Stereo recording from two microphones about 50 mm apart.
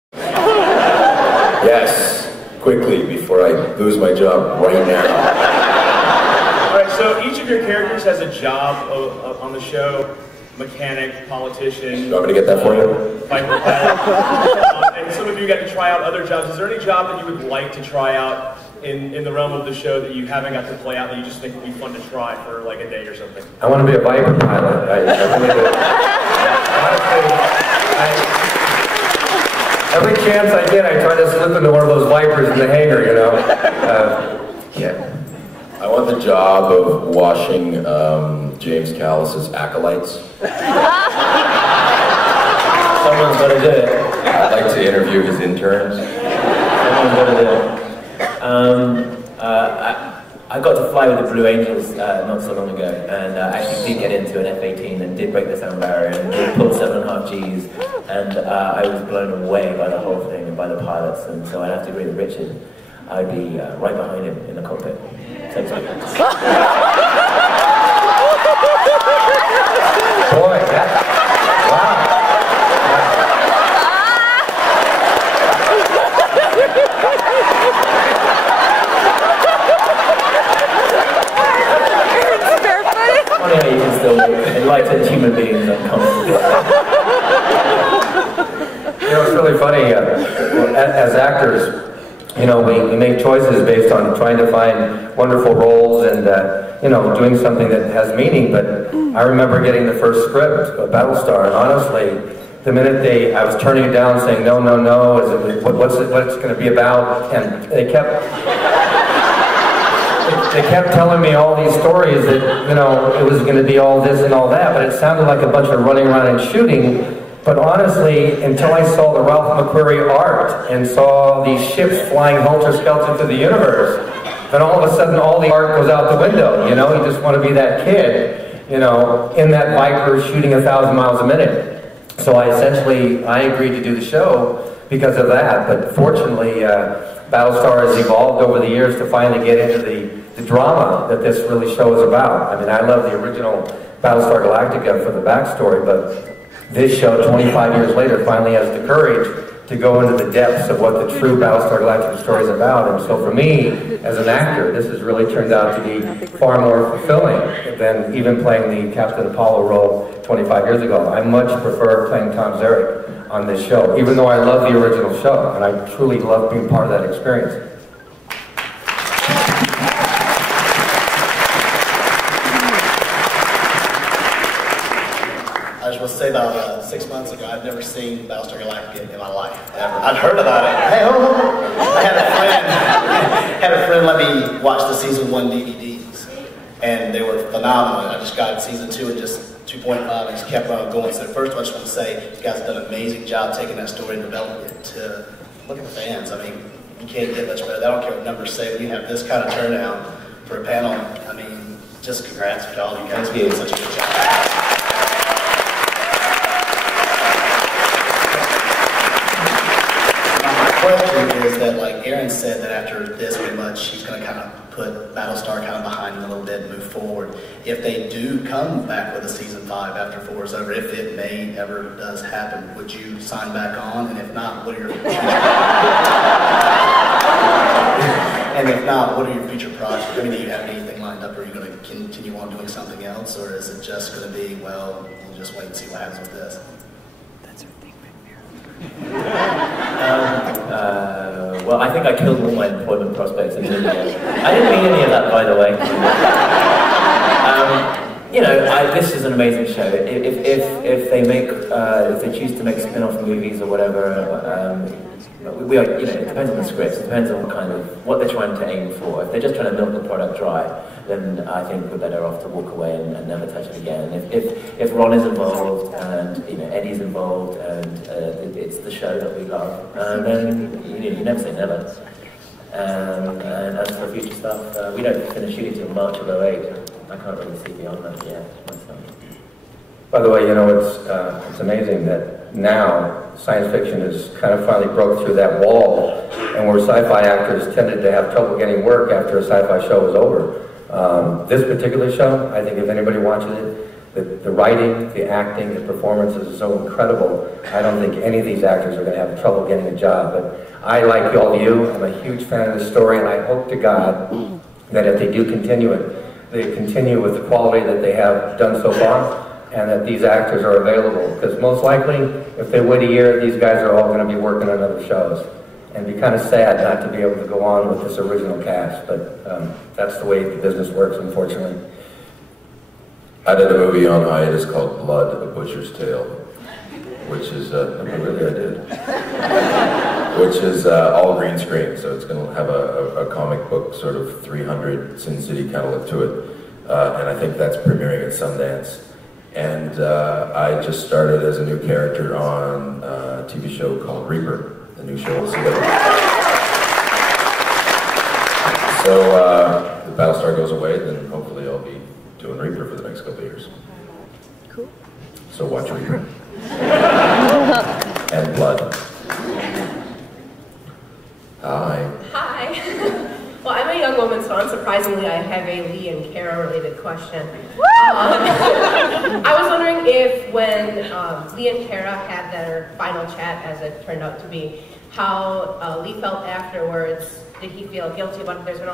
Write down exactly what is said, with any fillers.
Yes, quickly, before I lose my job right now. Alright, so each of your characters has a job uh, on the show. Mechanic, politician. You want me to get that for you? Fighter pilot. um, and some of you got to try out other jobs. Is there any job that you would like to try out in, in the realm of the show that you haven't got to play out that you just think would be fun to try for like a day or something? I want to be a Viper pilot. I, I really do. Honestly, I, every chance I get, I try to slip into one of those Vipers in the hangar, you know? Uh, yeah. I want the job of washing um, James Callis's acolytes. Someone's gonna do it. I'd like to interview his interns. Someone's gonna do it. Um, uh, I, I got to fly with the Blue Angels uh, not so long ago, and uh, actually did get into an F eighteen and did break the sound barrier and did pull seven and a half G's, and uh, I was blown away by the whole thing and by the pilots, and so I'd have to agree with Richard. I'd be uh, right behind him in the cockpit. Boy, that, wow. Funny how you can still enlighten human beings uncomfortable. You know, it's really funny, uh, as actors, you know, we, we make choices based on trying to find wonderful roles and, uh, you know, doing something that has meaning. But I remember getting the first script of Battlestar, and honestly, the minute they, I was turning it down, saying no, no, no, is it, what, what's it, what it's going to be about, and they kept, they, they kept telling me all these stories that, you know, it was going to be all this and all that, but it sounded like a bunch of running around and shooting. But honestly, until I saw the Ralph McQuarrie art and saw these ships flying helter-skelter through the universe, then all of a sudden all the art goes out the window, you know? You just want to be that kid, you know, in that Viper shooting a thousand miles a minute. So I essentially, I agreed to do the show because of that. But fortunately, uh, Battlestar has evolved over the years to finally get into the, the drama that this really show is about. I mean, I love the original Battlestar Galactica for the backstory, but this show, twenty-five years later, finally has the courage to go into the depths of what the true Battlestar Galactica story is about. And so for me, as an actor, this has really turned out to be far more fulfilling than even playing the Captain Apollo role twenty-five years ago. I much prefer playing Tom Zarek on this show, even though I love the original show, and I truly love being part of that experience. I just want to say about uh, six months ago, I'd never seen Battlestar Galactica in my life, ever. I'd heard about it. Hey, oh, oh. I had a friend, had a friend let me watch the season one D V Ds, and they were phenomenal. I just got season two and just two point five and just kept on going. So first, I just want to say, you guys have done an amazing job taking that story and developing it to look at the fans. I mean, You can't get much better. I don't care what numbers say. We have this kind of turnout for a panel. I mean, just congrats to all you guys for doing such a good job. My question is that, like Erin said, that after this pretty much she's going to kind of put Battlestar kind of behind them a little bit and move forward. If they do come back with a season five after four is over, if it may ever does happen, would you sign back on? And if not, what are your and if not, what are your future projects? I mean, do you have anything lined up? Are you going to continue on doing something else, or is it just going to be, well, we'll just wait and see what happens with this? That's her thing right there. um, uh, well, I think I killed all my employment prospects in India. I didn't mean any of that, by the way. um, you know, I, this is an amazing show. If if if they make uh, if they choose to make spin-off movies or whatever. Um, We are, you know, it depends on the scripts, it depends on kind of what they're trying to aim for. If they're just trying to milk the product dry, then I think we're better off to walk away and, and never touch it again. If, if, if Ron is involved and, you know, Eddie's involved and uh, it, it's the show that we love, uh, then you, know, you never say never. Um, and as for future stuff, uh, we don't finish shooting till March of oh eight. I can't really see beyond that yet myself. By the way, you know, it's, uh, it's amazing that now science fiction has kind of finally broke through that wall, and where sci-fi actors tended to have trouble getting work after a sci-fi show was over. Um, this particular show, I think if anybody watches it, the, the writing, the acting, the performances is so incredible. I don't think any of these actors are going to have trouble getting a job. But I, like all of you, I'm a huge fan of the story, and I hope to God that if they do continue it, they continue with the quality that they have done so far, and that these actors are available. Because most likely, if they wait a year, these guys are all going to be working on other shows. And it'd be kind of sad not to be able to go on with this original cast, but um, that's the way the business works, unfortunately. I did a movie on hiatus called Blood, A Butcher's Tale, which is, uh, really I did, which is uh, all green screen, so it's going to have a, a, a comic book sort of three hundred Sin City kind of look to it, uh, and I think that's premiering at Sundance. And uh, I just started as a new character on a T V show called Reaper, the new show on C W. So uh, if Battlestar goes away, then hopefully I'll be doing Reaper for the next couple of years. Cool. So watch Reaper. And Blood. Hi. Hi. Well, I'm a young woman, so unsurprisingly, I have a Lee and Kara related question. Um, I was wondering if when um, Lee and Kara had their final chat, as it turned out to be, how uh, Lee felt afterwards. Did he feel guilty about it? There's been a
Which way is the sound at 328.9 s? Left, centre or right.
Left.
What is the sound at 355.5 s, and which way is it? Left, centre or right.
Speech, centre.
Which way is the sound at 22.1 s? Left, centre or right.
Centre.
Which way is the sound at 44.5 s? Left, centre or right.
Centre.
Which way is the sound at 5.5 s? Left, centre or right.
Centre.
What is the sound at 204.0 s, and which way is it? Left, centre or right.
Applause, centre.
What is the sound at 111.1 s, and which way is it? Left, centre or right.
A man's voice, centre.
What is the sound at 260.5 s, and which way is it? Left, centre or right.
A man's voice, centre.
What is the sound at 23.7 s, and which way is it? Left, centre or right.
A man's voice, centre.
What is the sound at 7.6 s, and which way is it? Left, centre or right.
A man's voice, centre.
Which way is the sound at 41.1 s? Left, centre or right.
Centre.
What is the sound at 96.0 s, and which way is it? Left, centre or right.
A man's voice, centre.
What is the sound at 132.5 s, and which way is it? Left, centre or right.
A man's voice, centre.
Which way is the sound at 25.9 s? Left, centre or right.
Centre.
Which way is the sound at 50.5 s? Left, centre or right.
Centre.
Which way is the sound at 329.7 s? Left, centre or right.
Centre.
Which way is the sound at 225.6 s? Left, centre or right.
Centre.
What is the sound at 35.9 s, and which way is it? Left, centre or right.
A man's voice, centre.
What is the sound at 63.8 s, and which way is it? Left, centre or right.
Speech, centre.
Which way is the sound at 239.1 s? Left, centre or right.
Centre.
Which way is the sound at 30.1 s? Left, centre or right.
Centre.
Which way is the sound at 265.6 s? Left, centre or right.
Centre.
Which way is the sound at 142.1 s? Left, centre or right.
Centre.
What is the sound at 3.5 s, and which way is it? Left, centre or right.
A man's voice, centre.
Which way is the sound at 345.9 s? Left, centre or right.
Centre.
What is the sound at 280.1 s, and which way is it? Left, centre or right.
A man's voice, centre.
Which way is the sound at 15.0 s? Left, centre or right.
Centre.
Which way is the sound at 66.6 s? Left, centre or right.
Centre.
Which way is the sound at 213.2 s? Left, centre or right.
Centre.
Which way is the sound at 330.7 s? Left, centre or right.
Centre.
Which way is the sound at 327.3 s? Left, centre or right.
Centre.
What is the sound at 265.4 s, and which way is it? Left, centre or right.
A man's voice, left.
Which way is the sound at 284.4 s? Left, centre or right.
Centre.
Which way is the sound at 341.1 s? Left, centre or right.
Centre.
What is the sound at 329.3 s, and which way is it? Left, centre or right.
Speech, centre.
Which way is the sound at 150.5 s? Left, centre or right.
Left.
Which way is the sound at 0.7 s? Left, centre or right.
Centre.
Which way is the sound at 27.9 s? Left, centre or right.
Centre.